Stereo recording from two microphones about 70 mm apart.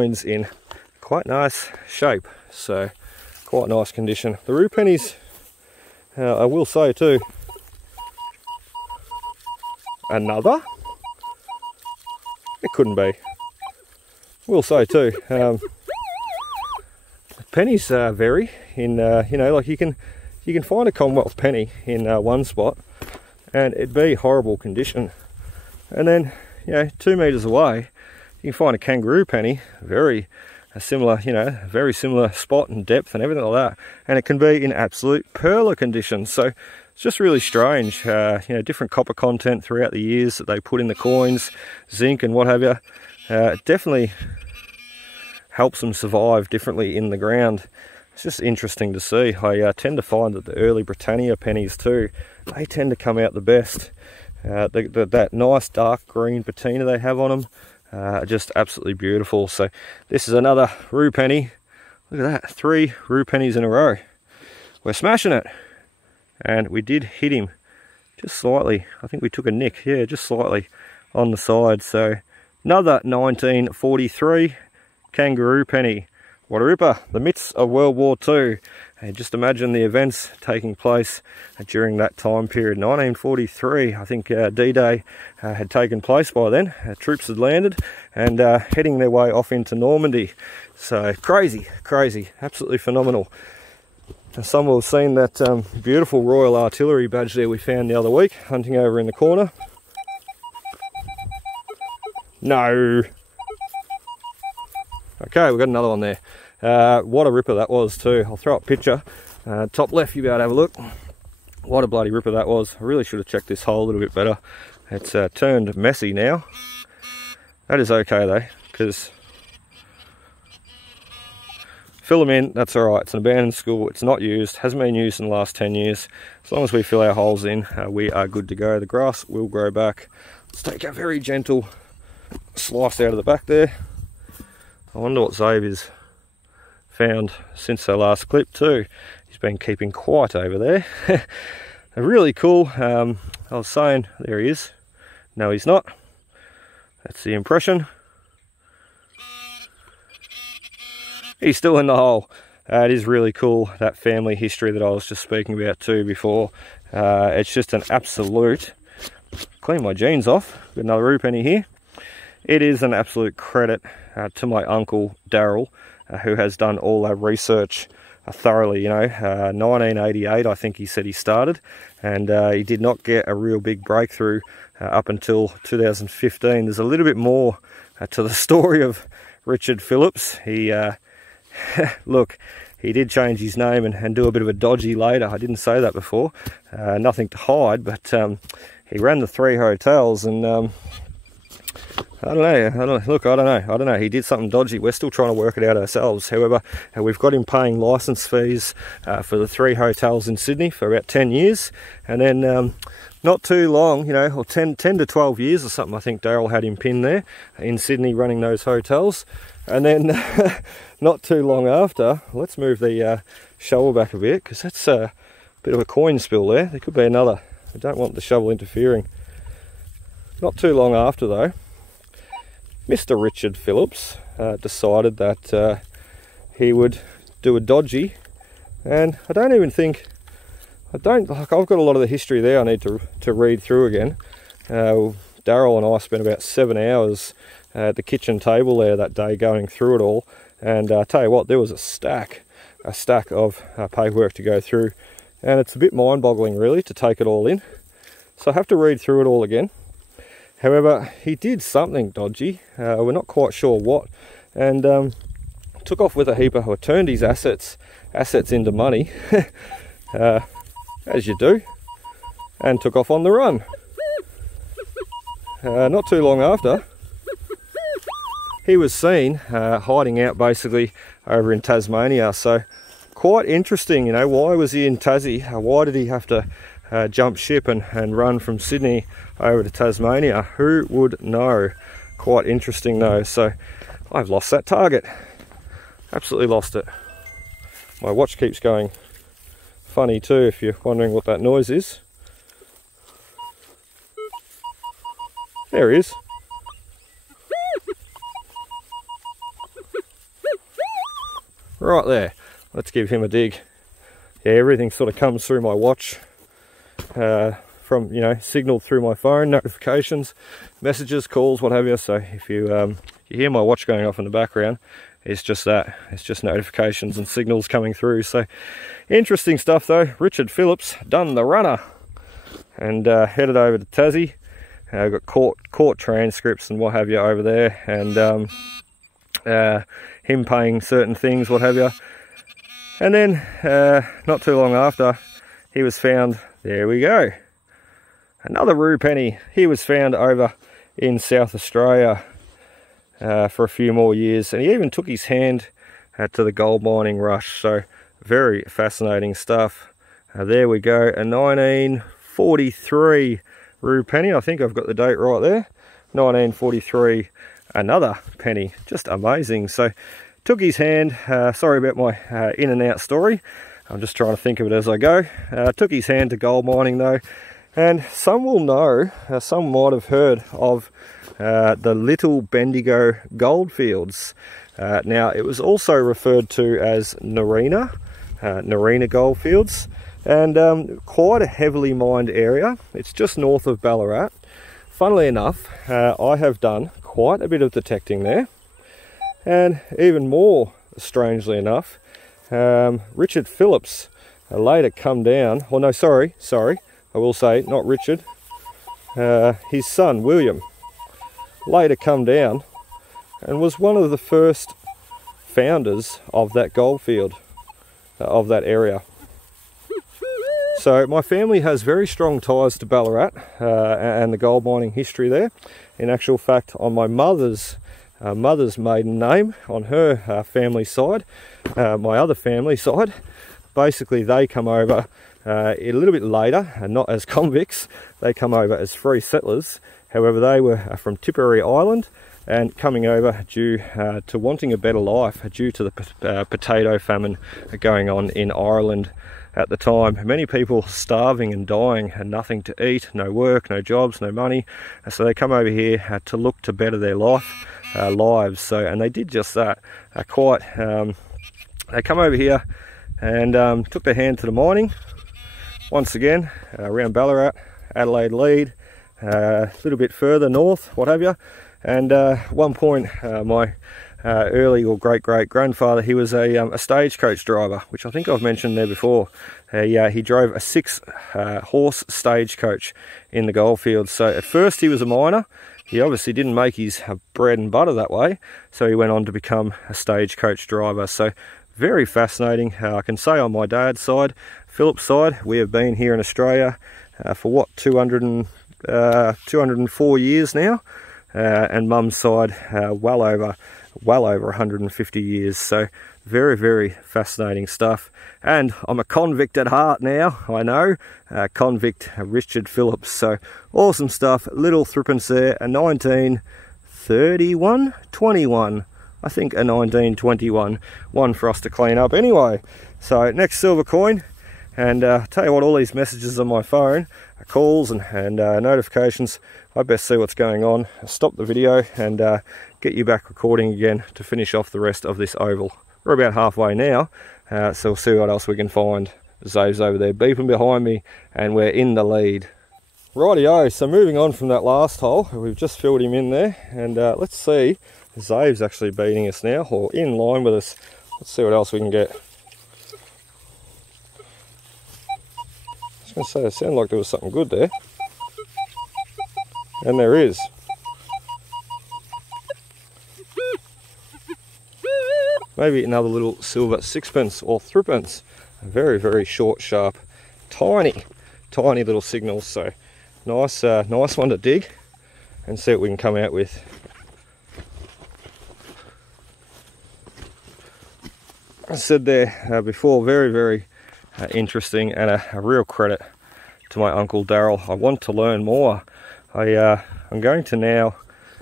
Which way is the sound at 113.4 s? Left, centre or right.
Centre.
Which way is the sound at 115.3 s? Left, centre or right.
Right.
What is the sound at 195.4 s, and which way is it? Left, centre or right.
Speech, right.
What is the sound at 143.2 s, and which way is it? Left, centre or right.
Speech, right.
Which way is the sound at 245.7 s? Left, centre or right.
Left.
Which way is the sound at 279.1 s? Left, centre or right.
Right.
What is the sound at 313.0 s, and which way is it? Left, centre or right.
Speech, centre.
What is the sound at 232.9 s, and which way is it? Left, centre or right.
Speech, left.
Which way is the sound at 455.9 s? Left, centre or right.
Right.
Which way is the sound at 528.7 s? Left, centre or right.
Centre.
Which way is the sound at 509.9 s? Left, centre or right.
Right.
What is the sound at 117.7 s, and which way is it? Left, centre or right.
Speech, right.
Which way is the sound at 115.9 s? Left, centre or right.
Right.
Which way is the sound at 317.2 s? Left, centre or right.
Right.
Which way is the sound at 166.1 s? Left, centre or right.
Right.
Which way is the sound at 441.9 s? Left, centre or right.
Right.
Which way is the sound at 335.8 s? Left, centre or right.
Right.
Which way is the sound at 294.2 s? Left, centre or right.
Centre.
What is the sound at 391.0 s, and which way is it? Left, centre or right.
Speech, centre.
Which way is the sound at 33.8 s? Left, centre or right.
Right.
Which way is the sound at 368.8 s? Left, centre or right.
Right.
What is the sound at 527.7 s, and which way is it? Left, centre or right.
Speech, right.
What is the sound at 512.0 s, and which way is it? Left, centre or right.
Speech, right.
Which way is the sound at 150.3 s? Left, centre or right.
Right.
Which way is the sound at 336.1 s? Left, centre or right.
Right.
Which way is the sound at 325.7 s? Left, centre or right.
Right.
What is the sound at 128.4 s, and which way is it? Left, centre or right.
Speech, centre.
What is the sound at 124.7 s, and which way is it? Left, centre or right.
Speech, centre.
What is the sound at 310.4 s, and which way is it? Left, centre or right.
Speech, centre.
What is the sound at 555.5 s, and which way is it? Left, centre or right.
Speech, centre.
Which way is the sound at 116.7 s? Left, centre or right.
Right.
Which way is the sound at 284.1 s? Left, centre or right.
Right.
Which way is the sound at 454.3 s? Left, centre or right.
Right.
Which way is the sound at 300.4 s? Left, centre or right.
Left.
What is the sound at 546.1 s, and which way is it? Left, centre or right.
Speech, centre.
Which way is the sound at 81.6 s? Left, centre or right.
Right.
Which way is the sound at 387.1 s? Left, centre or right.
Centre.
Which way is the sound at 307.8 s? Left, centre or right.
Left.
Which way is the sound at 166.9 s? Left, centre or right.
Right.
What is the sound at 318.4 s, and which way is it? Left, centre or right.
Speech, right.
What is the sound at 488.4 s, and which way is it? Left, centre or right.
Speech, right.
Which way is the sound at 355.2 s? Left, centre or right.
Right.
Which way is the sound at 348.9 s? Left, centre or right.
Centre.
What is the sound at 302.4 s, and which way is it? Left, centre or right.
Speech, centre.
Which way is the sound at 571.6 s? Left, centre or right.
Left.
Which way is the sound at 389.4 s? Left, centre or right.
Centre.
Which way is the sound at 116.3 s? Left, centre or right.
Right.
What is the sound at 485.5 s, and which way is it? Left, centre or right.
Speech, right.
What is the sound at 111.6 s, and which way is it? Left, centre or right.
Speech, left.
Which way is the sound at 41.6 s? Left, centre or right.
Centre.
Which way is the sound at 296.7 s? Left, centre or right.
Left.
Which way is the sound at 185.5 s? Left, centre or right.
Right.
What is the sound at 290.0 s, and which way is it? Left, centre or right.
Speech, centre.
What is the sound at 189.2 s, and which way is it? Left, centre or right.
Speech, right.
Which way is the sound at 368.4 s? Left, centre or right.
Right.